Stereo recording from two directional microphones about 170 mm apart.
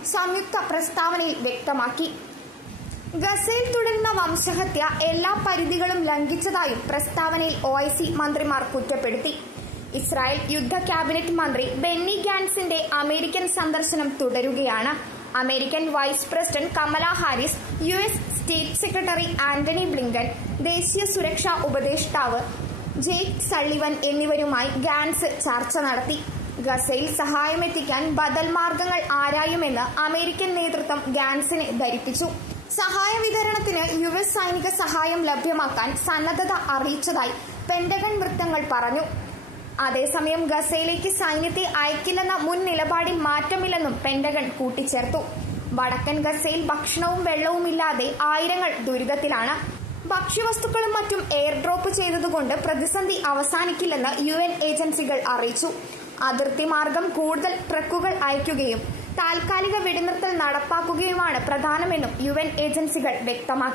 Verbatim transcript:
സംയുക്ത പ്രസ്താവനയിൽ വ്യക്തമാക്കി. ഗസയിൽ തുടരുന്ന വംശഹത്യ എല്ലാ പരിധികളും ലംഘിച്ചതായും പ്രസ്താവനയിൽ ഒഐസി മന്ത്രിമാർ കുറ്റപ്പെടുത്തി. ഇസ്രായേൽ യുദ്ധ ക്യാബിനറ്റ് മന്ത്രി ബെന്നി ഗാൻസിന്റെ അമേരിക്കൻ സന്ദർശനം തുടരുകയാണ്. American vice president Kamala Haris, U S state secretary Antony Blinken, ദേശീയ സുരക്ഷാ ഉപദേഷ്ടാവ് ജേക്ക് സള്ളിവൻ എന്നിവരുമായി ഗാൻസ് ചർച്ച നടത്തി. ഗസയിൽ സഹായമെത്തിക്കാൻ ബദൽ മാർഗങ്ങൾ ആരായുമെന്ന് അമേരിക്കൻ നേതൃത്വം ഗാൻസിനെ ധരിപ്പിച്ചു. സഹായ വിതരണത്തിന് യു എസ് സൈനിക സഹായം ലഭ്യമാക്കാൻ സന്നദ്ധത അറിയിച്ചതായി പെന്റഗൺ വൃത്തങ്ങൾ പറഞ്ഞു. അതേസമയം ഗസയിലേക്ക് സൈന്യത്തെ അയക്കില്ലെന്ന മുൻ നിലപാടിൽ മാറ്റമില്ലെന്നും പെന്റഗൺ കൂട്ടിച്ചേർത്തു. വടക്കൻ ഗസയിൽ ഭക്ഷണവും വെള്ളവുമില്ലാതെ ആയിരങ്ങൾ ദുരിതത്തിലാണ്. ഭക്ഷ്യവസ്തുക്കളും മറ്റും എയർ ഡ്രോപ്പ് ചെയ്തതുകൊണ്ട് പ്രതിസന്ധി അവസാനിക്കില്ലെന്ന് യു എൻ ഏജൻസികൾ അറിയിച്ചു. അതിർത്തി മാർഗം കൂടുതൽ ട്രക്കുകൾ അയക്കുകയും താൽക്കാലിക വെടിനിർത്തൽ നടപ്പാക്കുകയുമാണ് പ്രധാനമെന്നും യു എൻ ഏജൻസികൾ വ്യക്തമാക്കി.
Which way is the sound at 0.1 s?
15° left (ahead or behind).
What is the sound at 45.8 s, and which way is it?
A woman's voice, 15° left (ahead or behind).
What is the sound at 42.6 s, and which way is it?
A woman's voice, 15° left (ahead or behind).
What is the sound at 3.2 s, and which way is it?
A woman's voice, 15° left (ahead or behind).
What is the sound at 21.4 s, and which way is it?
A woman's voice, 15° left (ahead or behind).